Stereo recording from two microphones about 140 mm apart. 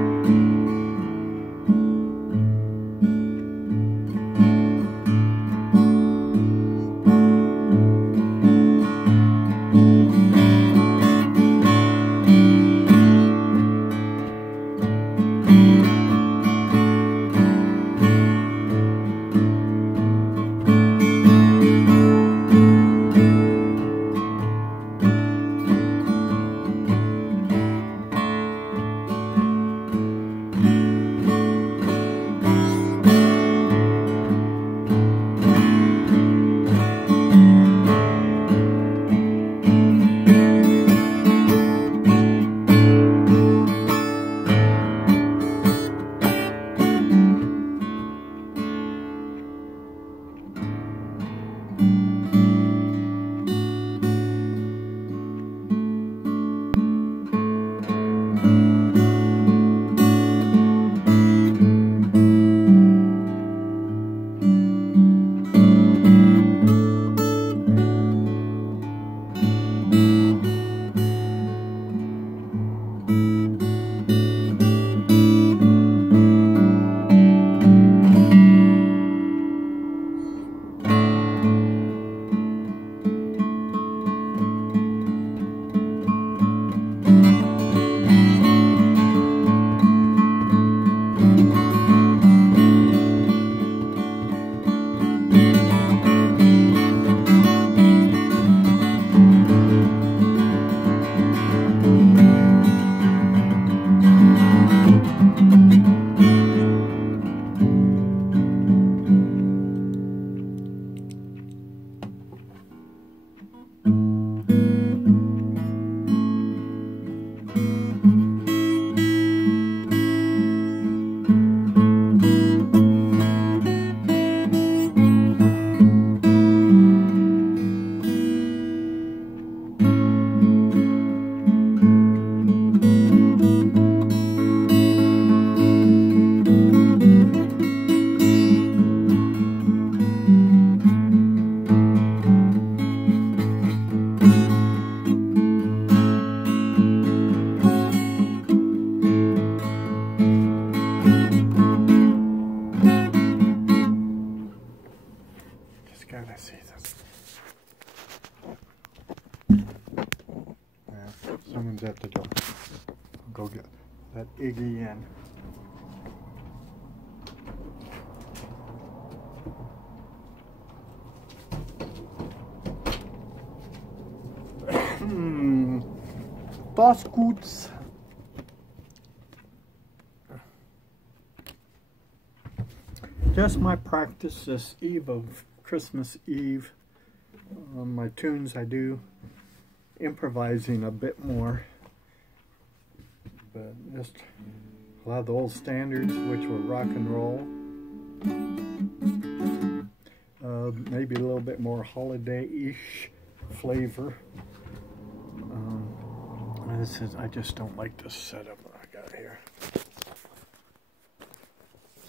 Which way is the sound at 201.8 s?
15° left (ahead or behind).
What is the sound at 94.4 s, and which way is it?
Music, 20° right (ahead or behind).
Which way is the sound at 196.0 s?
Centre (ahead or behind).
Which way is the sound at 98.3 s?
10° right (ahead or behind).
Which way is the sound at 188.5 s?
20° left (ahead or behind).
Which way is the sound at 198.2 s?
Centre (ahead or behind).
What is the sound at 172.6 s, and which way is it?
Cupboard open or close, 85° left.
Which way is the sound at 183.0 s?
25° left (ahead or behind).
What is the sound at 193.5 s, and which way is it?
Speech, 25° left (ahead or behind).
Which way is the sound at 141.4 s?
10° right (ahead or behind).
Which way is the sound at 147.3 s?
15° right (ahead or behind).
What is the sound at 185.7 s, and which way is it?
Speech, 20° left (ahead or behind).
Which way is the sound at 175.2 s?
10° left (ahead or behind).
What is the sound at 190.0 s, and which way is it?
Speech, 20° left (ahead or behind).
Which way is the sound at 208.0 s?
Centre (ahead or behind).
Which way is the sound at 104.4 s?
5° right (ahead or behind).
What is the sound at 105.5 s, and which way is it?
Music, 15° right (ahead or behind).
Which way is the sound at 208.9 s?
10° right (ahead or behind).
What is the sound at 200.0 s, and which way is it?
Guitar, 25° left (ahead or behind).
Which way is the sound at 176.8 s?
5° right (ahead or behind).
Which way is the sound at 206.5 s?
15° left (ahead or behind).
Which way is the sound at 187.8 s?
15° left (ahead or behind).